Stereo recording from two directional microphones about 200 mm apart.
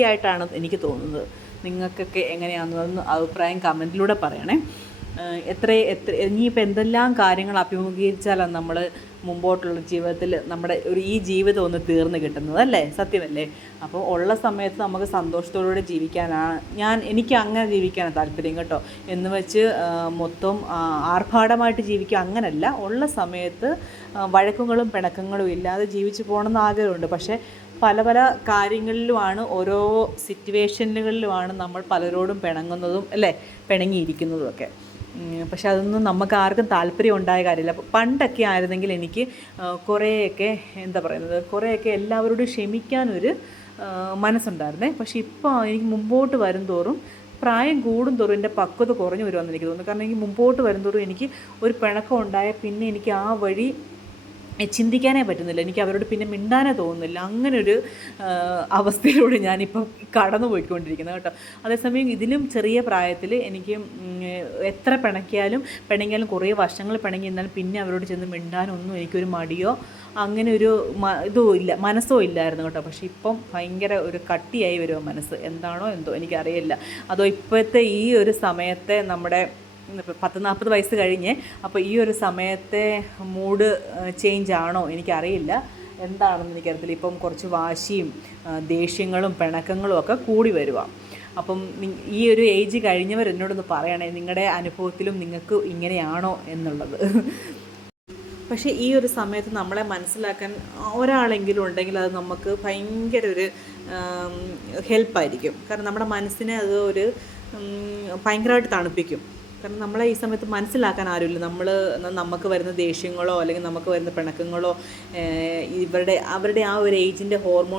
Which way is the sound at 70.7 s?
5° right (ahead or behind).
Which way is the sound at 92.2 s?
5° right (ahead or behind).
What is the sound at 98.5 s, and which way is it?
A woman's voice, 10° right (ahead or behind).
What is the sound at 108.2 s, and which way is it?
A woman's voice, 5° right (ahead or behind).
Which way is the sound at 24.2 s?
5° left (ahead or behind).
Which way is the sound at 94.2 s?
10° right (ahead or behind).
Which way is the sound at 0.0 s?
5° left (ahead or behind).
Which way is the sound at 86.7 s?
15° right (ahead or behind).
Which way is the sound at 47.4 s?
5° right (ahead or behind).